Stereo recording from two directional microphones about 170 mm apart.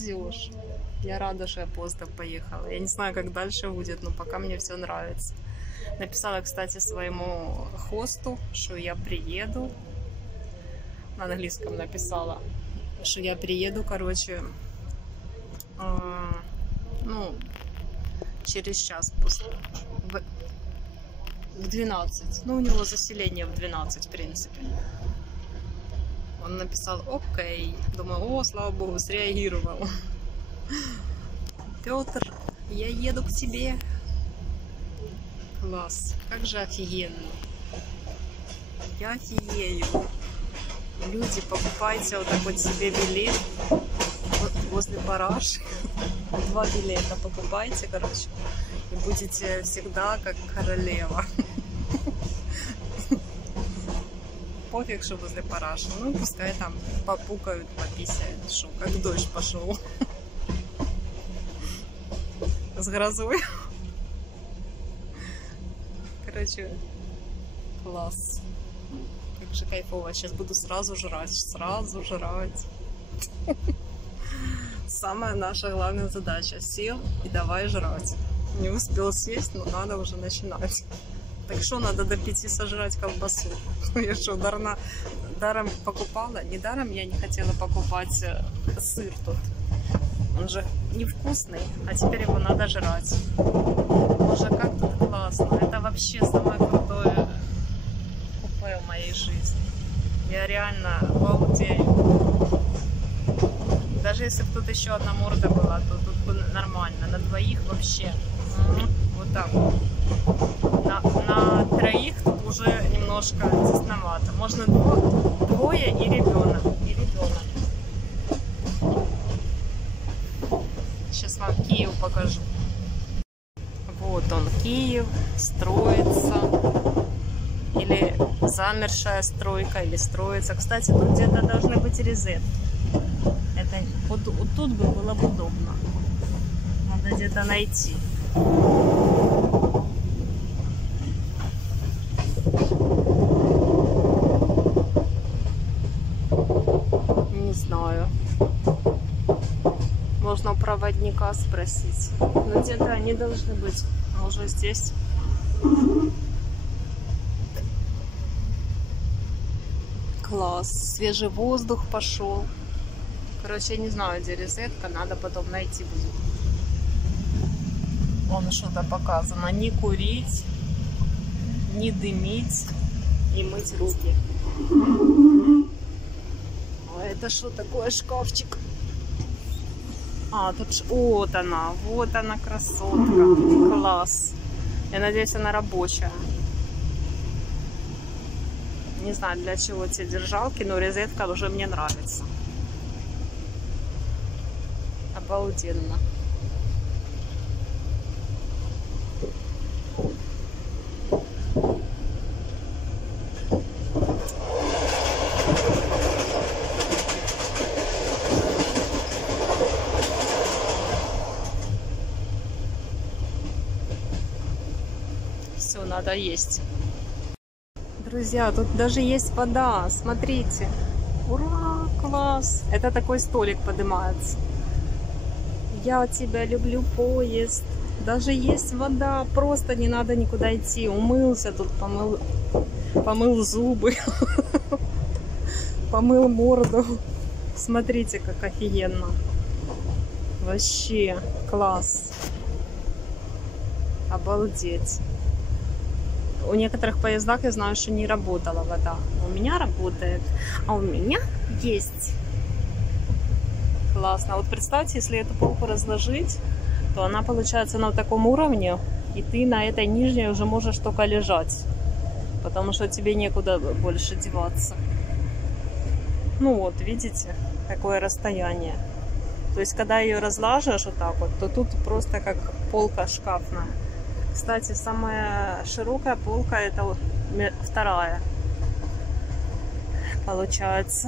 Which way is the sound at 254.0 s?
5° left (ahead or behind).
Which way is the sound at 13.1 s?
40° left (ahead or behind).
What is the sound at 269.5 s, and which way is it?
Speech, 5° right (ahead or behind).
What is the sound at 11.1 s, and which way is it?
Speech, 5° left (ahead or behind).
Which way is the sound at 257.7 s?
5° right (ahead or behind).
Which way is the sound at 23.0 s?
20° left (ahead or behind).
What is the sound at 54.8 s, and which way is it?
Speech, 15° left (ahead or behind).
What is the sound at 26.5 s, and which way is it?
Speech, 20° left (ahead or behind).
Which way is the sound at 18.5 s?
10° left (ahead or behind).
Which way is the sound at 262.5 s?
Centre (ahead or behind).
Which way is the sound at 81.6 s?
20° left (ahead or behind).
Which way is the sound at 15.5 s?
15° left (ahead or behind).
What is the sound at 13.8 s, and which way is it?
Speech, 25° left (ahead or behind).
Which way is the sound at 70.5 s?
25° left (ahead or behind).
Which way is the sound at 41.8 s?
15° left (ahead or behind).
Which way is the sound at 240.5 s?
Centre (ahead or behind).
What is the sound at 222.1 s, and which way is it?
Speech, centre (ahead or behind).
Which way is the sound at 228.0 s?
Centre (ahead or behind).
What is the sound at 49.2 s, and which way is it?
Speech, 20° left (ahead or behind).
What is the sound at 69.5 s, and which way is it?
Speech, 35° left (ahead or behind).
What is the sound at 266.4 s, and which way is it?
Speech, centre (ahead or behind).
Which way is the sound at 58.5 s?
35° left (ahead or behind).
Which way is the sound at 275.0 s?
Centre (ahead or behind).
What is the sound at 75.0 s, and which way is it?
A man's voice, 20° left (ahead or behind).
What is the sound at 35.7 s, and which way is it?
Speech, 30° left (ahead or behind).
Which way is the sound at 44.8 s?
20° left (ahead or behind).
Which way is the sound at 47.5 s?
25° left (ahead or behind).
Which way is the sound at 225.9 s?
Centre (ahead or behind).